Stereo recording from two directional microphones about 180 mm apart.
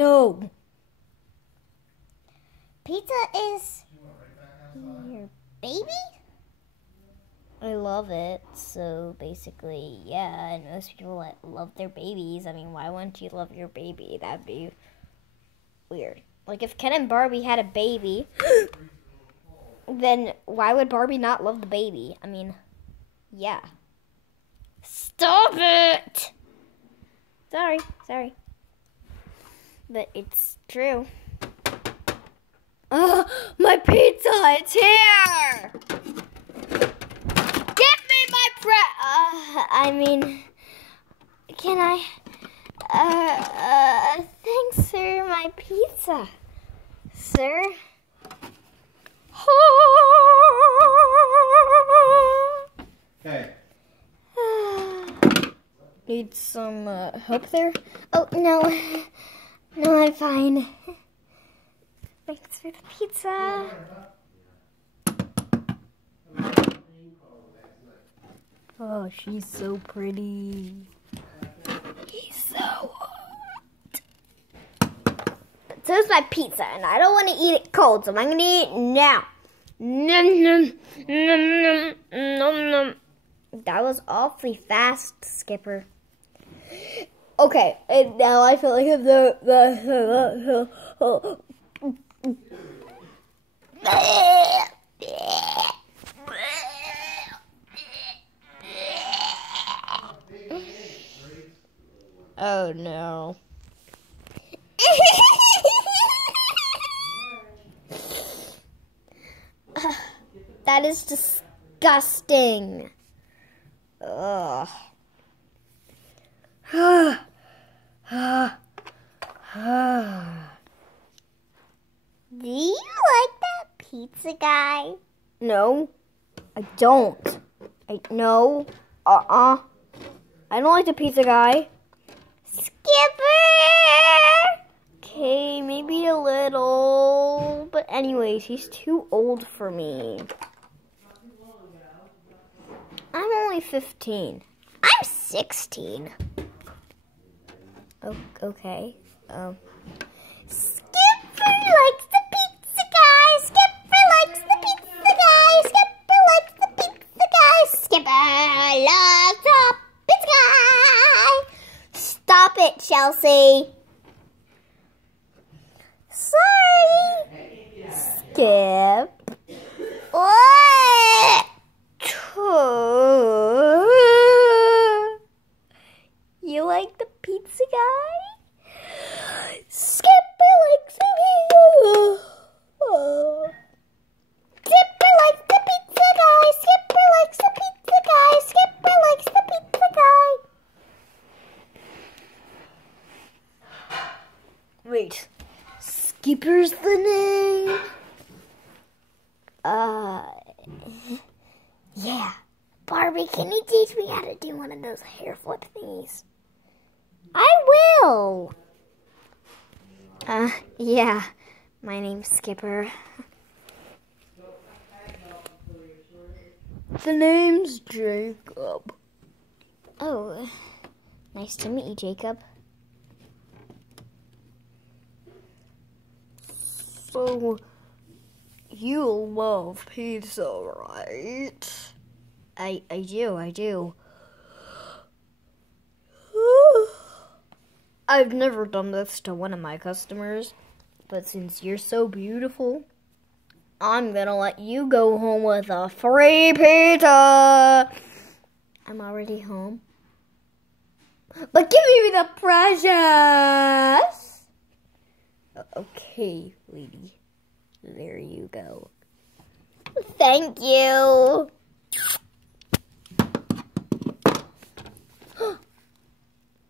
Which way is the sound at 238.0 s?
Centre (ahead or behind).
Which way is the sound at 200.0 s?
20° left (ahead or behind).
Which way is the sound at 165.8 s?
15° left (ahead or behind).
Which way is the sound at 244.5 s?
5° right (ahead or behind).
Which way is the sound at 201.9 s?
15° left (ahead or behind).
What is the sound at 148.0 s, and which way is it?
Speech, 15° left (ahead or behind).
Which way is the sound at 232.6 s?
Centre (ahead or behind).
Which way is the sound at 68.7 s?
5° left (ahead or behind).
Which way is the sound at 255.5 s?
10° left (ahead or behind).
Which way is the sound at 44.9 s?
25° left (ahead or behind).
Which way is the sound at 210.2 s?
5° left (ahead or behind).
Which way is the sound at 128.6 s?
15° left (ahead or behind).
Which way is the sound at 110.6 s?
25° left (ahead or behind).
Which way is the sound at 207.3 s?
25° left (ahead or behind).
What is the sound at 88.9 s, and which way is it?
Speech, 15° left (ahead or behind).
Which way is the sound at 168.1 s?
15° left (ahead or behind).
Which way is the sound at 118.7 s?
10° right (ahead or behind).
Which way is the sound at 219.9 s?
25° left (ahead or behind).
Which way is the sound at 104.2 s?
30° left (ahead or behind).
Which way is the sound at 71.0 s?
40° right (ahead or behind).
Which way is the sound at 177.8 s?
5° right (ahead or behind).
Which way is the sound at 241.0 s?
15° right (ahead or behind).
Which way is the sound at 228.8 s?
15° left (ahead or behind).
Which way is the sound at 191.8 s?
55° right (ahead or behind).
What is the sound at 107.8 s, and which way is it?
Sneeze, 25° left (ahead or behind).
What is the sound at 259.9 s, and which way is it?
A child's voice, 25° left (ahead or behind).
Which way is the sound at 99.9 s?
25° left (ahead or behind).